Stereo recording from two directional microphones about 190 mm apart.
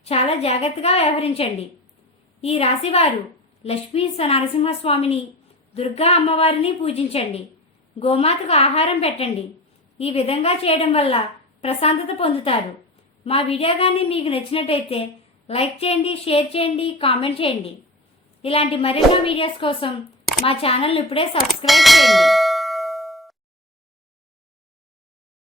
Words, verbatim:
చాలా జాగ్రత్తగా వ్యవహరించండి. ఈ రాశివారు లక్ష్మీ నరసింహస్వామిని, దుర్గా అమ్మవారిని పూజించండి. గోమాతకు ఆహారం పెట్టండి. ఈ విధంగా చేయడం వల్ల ప్రశాంతత పొందుతారు. మా వీడియో కానీ మీకు నచ్చినట్టయితే లైక్ చేయండి, షేర్ చేయండి, కామెంట్ చేయండి. ఇలాంటి మరెన్నో వీడియోస్ కోసం మా ఛానల్ని ఇప్పుడే సబ్స్క్రైబ్ చేయండి.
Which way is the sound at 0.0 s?
30° left (ahead or behind).